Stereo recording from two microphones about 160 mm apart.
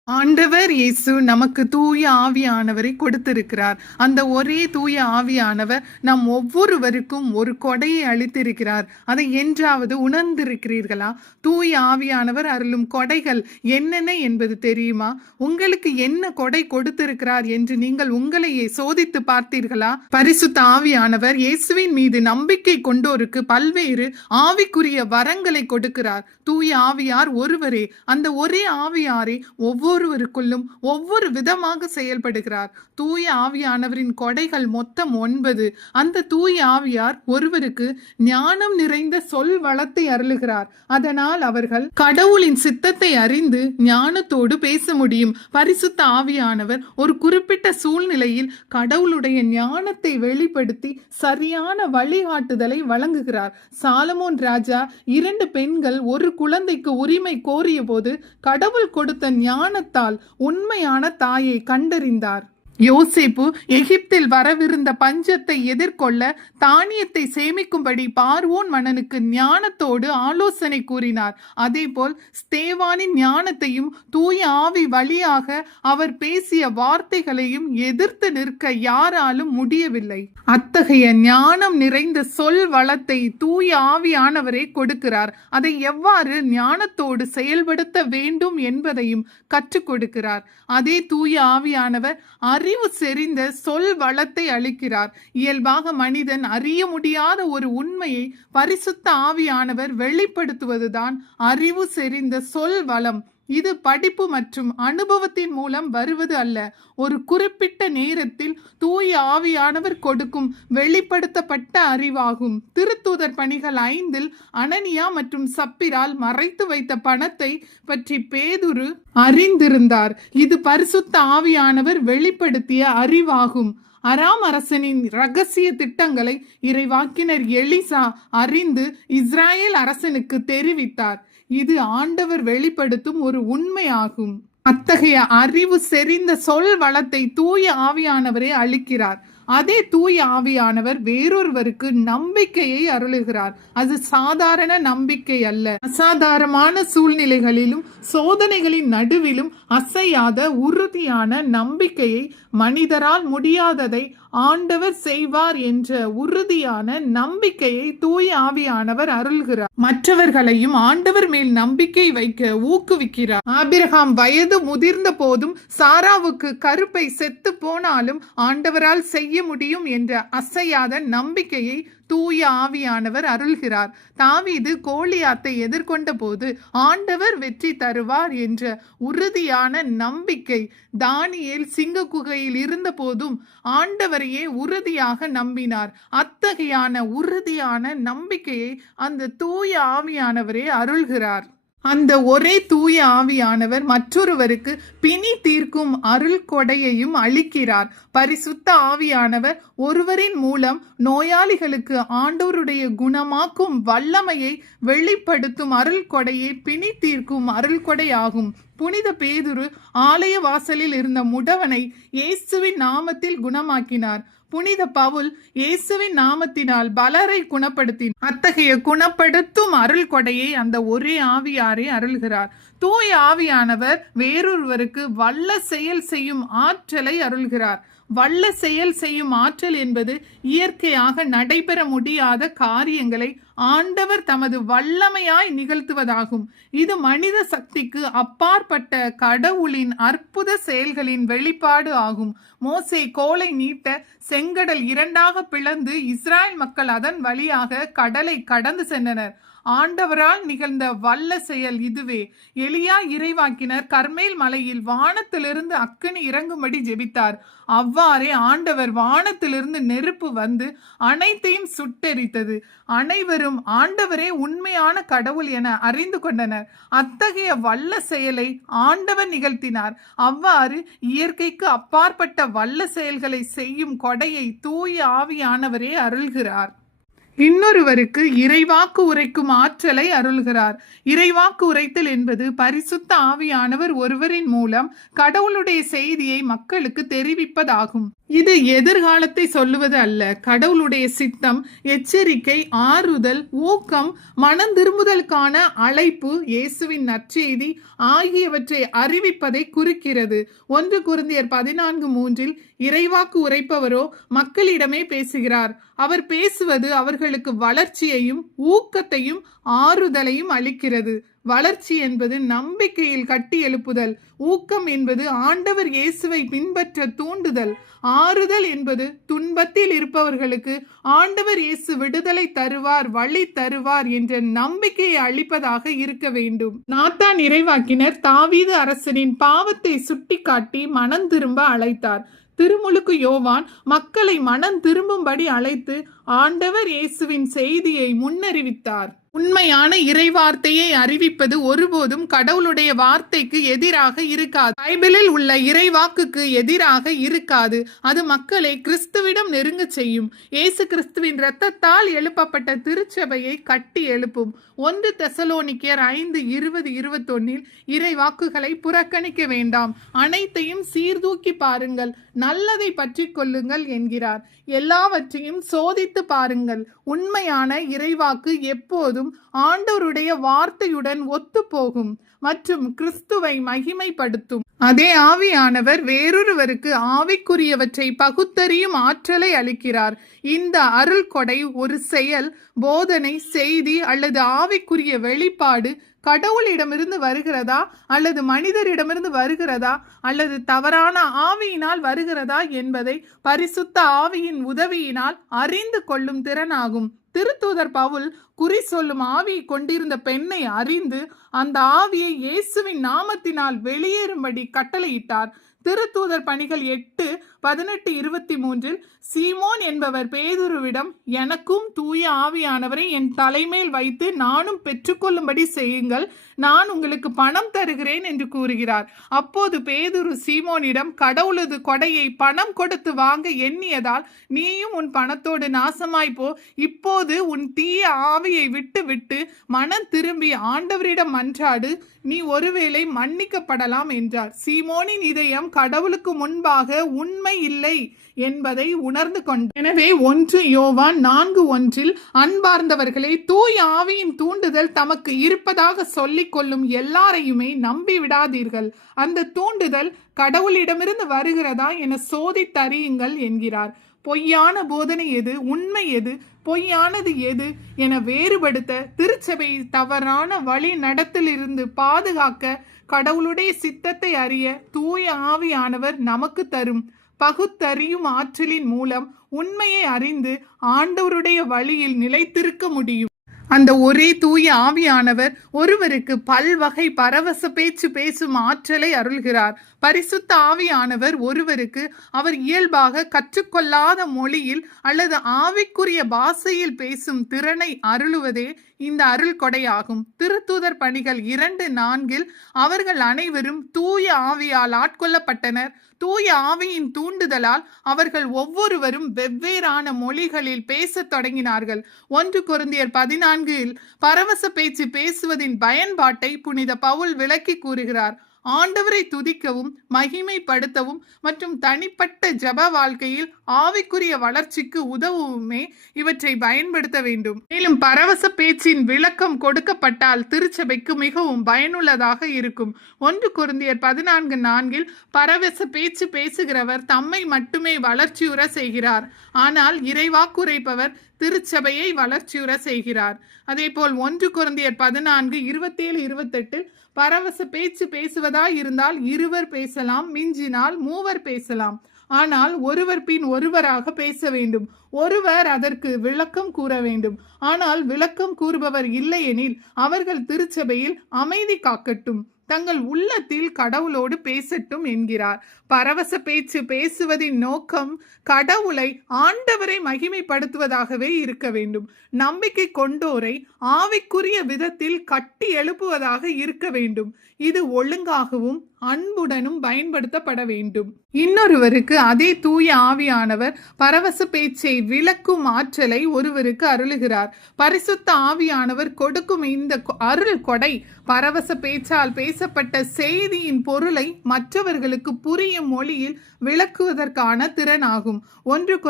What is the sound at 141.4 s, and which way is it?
A woman's voice, 30° left (ahead or behind).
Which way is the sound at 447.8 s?
35° left (ahead or behind).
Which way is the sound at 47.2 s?
30° left (ahead or behind).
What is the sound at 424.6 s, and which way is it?
A woman's voice, 20° left (ahead or behind).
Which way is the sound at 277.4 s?
25° left (ahead or behind).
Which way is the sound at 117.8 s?
25° left (ahead or behind).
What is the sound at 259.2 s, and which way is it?
Speech, 35° left (ahead or behind).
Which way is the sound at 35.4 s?
20° left (ahead or behind).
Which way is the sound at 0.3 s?
15° left (ahead or behind).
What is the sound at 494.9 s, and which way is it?
A woman's voice, 25° left (ahead or behind).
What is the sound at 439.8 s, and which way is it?
A woman's voice, 40° left (ahead or behind).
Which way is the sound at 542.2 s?
35° left (ahead or behind).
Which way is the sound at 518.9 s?
15° left (ahead or behind).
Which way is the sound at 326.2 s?
35° left (ahead or behind).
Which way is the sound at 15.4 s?
10° left (ahead or behind).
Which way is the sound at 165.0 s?
20° left (ahead or behind).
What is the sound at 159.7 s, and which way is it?
Speech, 40° left (ahead or behind).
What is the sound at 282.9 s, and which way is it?
A woman's voice, 40° left (ahead or behind).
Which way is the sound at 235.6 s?
30° left (ahead or behind).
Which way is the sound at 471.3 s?
20° left (ahead or behind).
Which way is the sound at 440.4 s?
30° left (ahead or behind).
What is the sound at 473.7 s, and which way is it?
A woman's voice, 15° left (ahead or behind).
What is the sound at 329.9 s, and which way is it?
A woman's voice, 30° left (ahead or behind).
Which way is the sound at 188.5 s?
25° left (ahead or behind).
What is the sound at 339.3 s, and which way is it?
A woman's voice, 20° left (ahead or behind).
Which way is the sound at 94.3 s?
20° left (ahead or behind).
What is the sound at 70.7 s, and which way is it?
A woman's voice, 25° left (ahead or behind).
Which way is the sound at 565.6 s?
20° left (ahead or behind).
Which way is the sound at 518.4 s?
20° left (ahead or behind).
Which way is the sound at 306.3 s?
30° left (ahead or behind).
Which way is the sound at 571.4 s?
20° left (ahead or behind).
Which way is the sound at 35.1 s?
10° left (ahead or behind).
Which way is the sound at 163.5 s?
25° left (ahead or behind).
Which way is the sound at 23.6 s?
20° left (ahead or behind).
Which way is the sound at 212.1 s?
30° left (ahead or behind).